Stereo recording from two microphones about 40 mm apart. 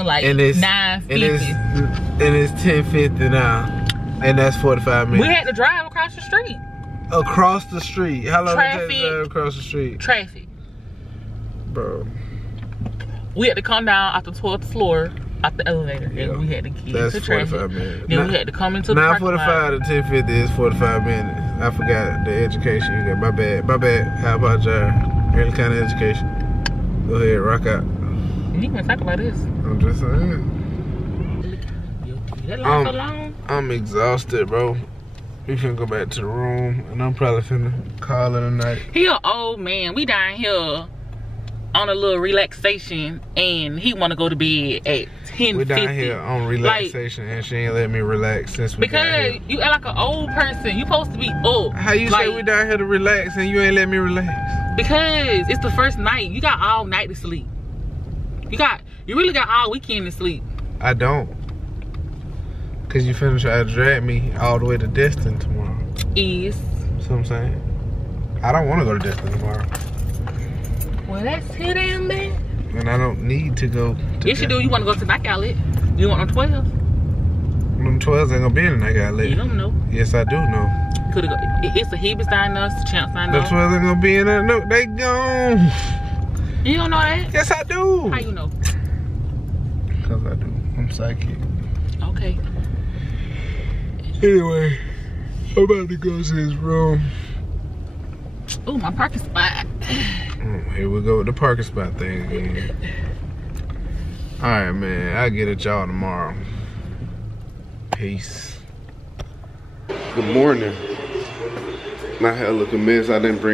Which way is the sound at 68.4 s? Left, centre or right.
Centre.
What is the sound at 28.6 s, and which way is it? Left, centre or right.
Speech, left.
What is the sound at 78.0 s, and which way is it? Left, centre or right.
Speech, right.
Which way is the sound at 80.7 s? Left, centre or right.
Left.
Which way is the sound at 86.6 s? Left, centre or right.
Centre.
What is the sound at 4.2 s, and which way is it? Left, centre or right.
Speech, centre.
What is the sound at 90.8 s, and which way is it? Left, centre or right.
Speech, right.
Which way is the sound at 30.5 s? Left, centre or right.
Centre.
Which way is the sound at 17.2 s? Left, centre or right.
Centre.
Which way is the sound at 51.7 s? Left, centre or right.
Right.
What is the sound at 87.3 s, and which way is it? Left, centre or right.
Speech, centre.